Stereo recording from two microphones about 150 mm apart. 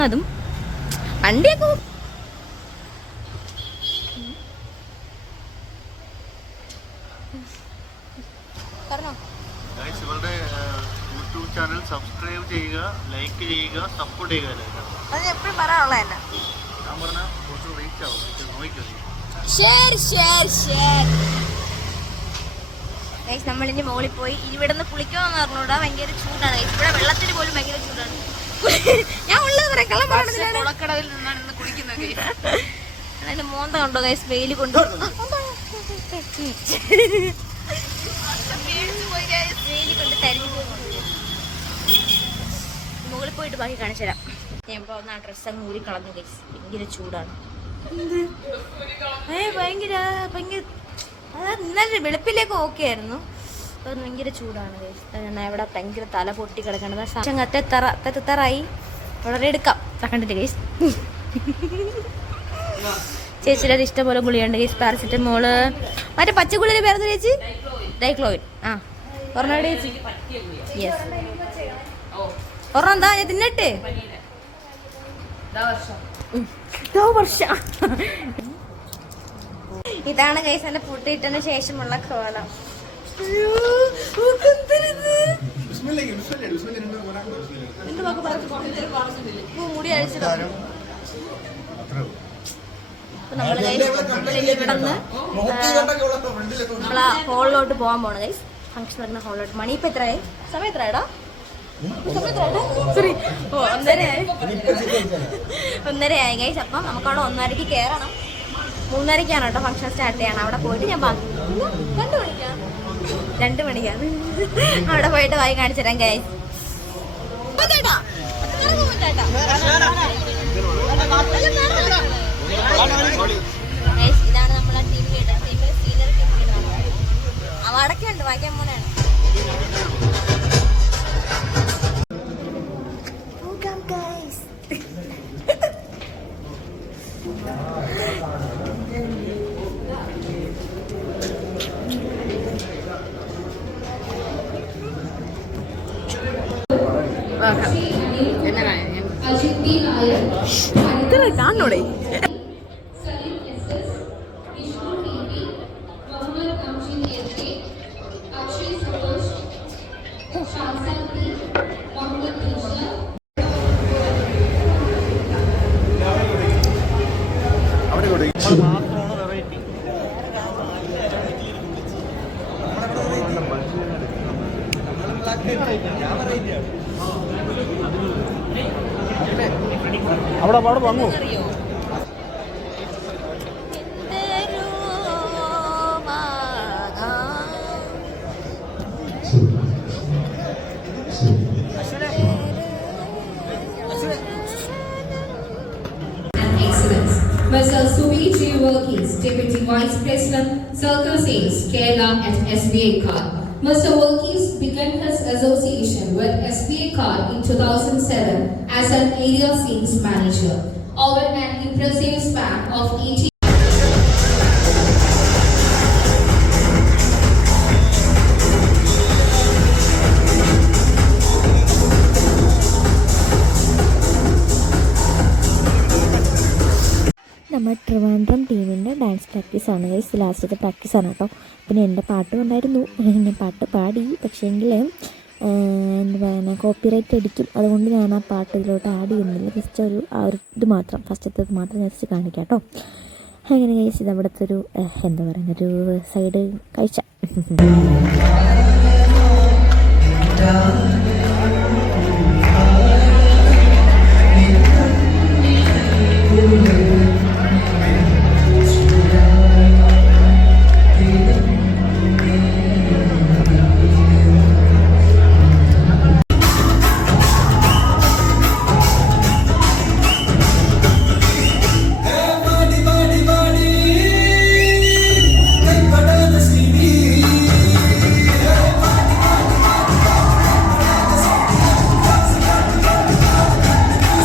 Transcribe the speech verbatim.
അതും വണ്ടിയൊക്കെ പറഞ്ഞോ. ഇവരുടെ യൂട്യൂബ് ചാനൽ സബ്സ്ക്രൈബ് ചെയ്യുക, ലൈക്ക് ചെയ്യുക, സപ്പോർട്ട് ചെയ്യുക. അത് എപ്പോഴും പറയാനുള്ള തന്നെ ഞാൻ പറഞ്ഞാൽ കുറച്ച് റീച്ച് ആവും. നോക്കിക്കോ, ഷെയർ ഷെയർ ഷെയർ. ഗൈസ് നമ്മളിനി മോളിൽ പോയി ഇവിടെ നിന്ന് കുളിക്കാമെന്ന് പറഞ്ഞൂടാ. ഭയങ്കര ചൂടാണ്. ഇവിടെ വെള്ളത്തിന് പോലും ഭയങ്കര ചൂടാണ്. ഞാൻ ഉള്ളത് പറയാം, കള്ളം പറഞ്ഞില്ല. കുളക്കടവിൽ നിന്നാണ് ഇന്ന് കുളിക്കുന്നത്. അതിന്റെ മോന്ത കണ്ടോ ഗൈസ്, വെയിൽ കൊണ്ട് വെയിൽ കൊണ്ട് തരിഞ്ഞു പോകുന്നു. മുകളിൽ പോയിട്ട് ബാക്കി കാണിച്ചു തരാം. ഞാൻ ഇപ്പോൾ ഒന്ന് ആ ഡ്രസ്സ് അങ്ങ് ഊരി കളഞ്ഞു ഗൈസ്. ഭയങ്കര ചൂടാണ്. ഏ ഭയങ്കര ഭയങ്കര അതായത് ഇന്നലെ വെളുപ്പിലേക്ക് ഓക്കെ ആയിരുന്നു. അപ്പം ഭയങ്കര ചൂടാണ് ഗൈസ്. ഞാൻ ഇവിടെ ഭയങ്കര തല പൊട്ടി കിടക്കണത്. തെത്തറ തെത്തറായി വളരെ എടുക്കാം. കണ്ടിട്ട് ഗൈസ് ചേച്ചിയുടെ ഇഷ്ടം പോലെ ഗുളിയുണ്ട് ഗൈസ്. പാരസിറ്റമോള്, മറ്റേ പച്ചഗുളിയുടെ പേരെന്താ ചേച്ചി? ഡൈക്ലോയിൻ. ആ ഒരെണ്ണം ചേച്ചി. യെസ് ഒരെണ്ണം എന്താ തിന്നിട്ട് വർഷം. ഇതാണ് ഗൈസ് എന്റെ പൊട്ടിയിട്ടതിന് ശേഷമുള്ള കോലം. മുടി അഴിച്ചത് നമ്മള് ഇവിടുന്ന് നമ്മളാ ഹോളിലോട്ട് പോകാൻ പോണ ഗൈസ്. ഫംഗ്ഷൻ നടക്കുന്ന ഹോളിലോട്ട്. മണി ഇപ്പൊ എത്രയായി? സമയം എത്രയാടാ? സോറി ഒന്നരയായി. ഒന്നരയായി ഗൈസ്. അപ്പം നമുക്ക് അവിടെ ഒന്നരക്ക് കയറണം. മൂന്നരക്കാണ് കേട്ടോ ഫംഗ്ഷൻ സ്റ്റാർട്ട് ചെയ്യണം. അവിടെ പോയിട്ട് ഞാൻ ബാക്കി രണ്ടു മണിക്കാണ് രണ്ടു മണിക്കാണ് അവിടെ പോയിട്ട് വായി കാണിച്ചു തരാം ഗൈസ്. ഇതാണ് നമ്മളെ ടീം ലീഡർ. ടീമിൽ സീനിയർ ടീം ലീഡർ. അവാർഡൊക്കെ ഉണ്ട്, വായിക്കാൻ പോലെയാണ്. കാണോടെ അവിടെ അവിടെ വാങ്ങൂ. Mister Suvi J. Workis, Deputy Vice President, Circle Sales, Kerala at S B I Card. Mister Workis began his association with S B I Card in two thousand seven as an area sales manager. Over an impressive span of eighteen നമ്മുടെ ട്രിവാൻഡ്രം ടീമിൻ്റെ dance പ്രാക്ടീസാണ് guys. ലാസ്റ്റത്തെ പ്രാക്ടീസാണ് കേട്ടോ. പിന്നെ എൻ്റെ പാട്ടും ഉണ്ടായിരുന്നു. ഞാൻ പാട്ട് പാടി, പക്ഷേ എങ്കിൽ എന്താ പറയുക കോപ്പിറൈറ്റ് അടിക്കും. അതുകൊണ്ട് ഞാൻ ആ പാട്ട് ഇതിലോട്ട് ആഡ് ചെയ്യുന്നില്ല. ജസ്റ്റ് ഒരു ആ ഒരു ഇത് മാത്രം, ഫസ്റ്റത്തെ മാത്രം ജസ്റ്റ് കാണിക്കാം കേട്ടോ. അങ്ങനെ ഗൈസ് ഇത് അവിടുത്തെ ഒരു എന്താ പറയുക ഒരു സൈഡ് കാഴ്ച.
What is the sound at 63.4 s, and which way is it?
A woman's voice, centre (ahead or behind).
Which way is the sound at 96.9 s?
10° left (ahead or behind).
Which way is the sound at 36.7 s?
15° left (ahead or behind).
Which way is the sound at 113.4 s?
5° left (ahead or behind).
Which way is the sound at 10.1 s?
Centre (ahead or behind).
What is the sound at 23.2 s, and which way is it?
Speech, 15° left (ahead or behind).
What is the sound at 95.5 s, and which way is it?
A man's voice, 5° left (ahead or behind).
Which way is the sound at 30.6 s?
5° right (ahead or behind).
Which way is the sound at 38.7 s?
5° left (ahead or behind).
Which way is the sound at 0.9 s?
5° left (ahead or behind).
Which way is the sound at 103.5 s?
5° left (ahead or behind).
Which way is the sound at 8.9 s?
35° left (ahead or behind).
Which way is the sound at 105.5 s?
Centre (ahead or behind).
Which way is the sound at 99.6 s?
15° left (ahead or behind).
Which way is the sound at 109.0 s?
5° left (ahead or behind).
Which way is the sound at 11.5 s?
5° left (ahead or behind).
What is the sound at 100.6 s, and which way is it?
A woman's voice, 5° right (ahead or behind).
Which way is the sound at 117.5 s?
45° left (ahead or behind).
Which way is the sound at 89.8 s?
5° right (ahead or behind).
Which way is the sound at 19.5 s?
30° left (ahead or behind).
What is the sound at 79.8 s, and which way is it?
A woman's voice, 15° left (ahead or behind).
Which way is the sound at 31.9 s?
5° right (ahead or behind).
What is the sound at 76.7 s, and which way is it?
Speech, 15° right (ahead or behind).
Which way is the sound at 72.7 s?
Centre (ahead or behind).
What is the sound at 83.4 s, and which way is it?
Whimper, 25° left (ahead or behind).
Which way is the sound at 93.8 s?
40° right (ahead or behind).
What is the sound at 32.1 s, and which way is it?
Speech, 5° left (ahead or behind).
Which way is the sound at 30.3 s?
10° left (ahead or behind).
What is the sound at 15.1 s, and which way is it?
Speech, 25° left (ahead or behind).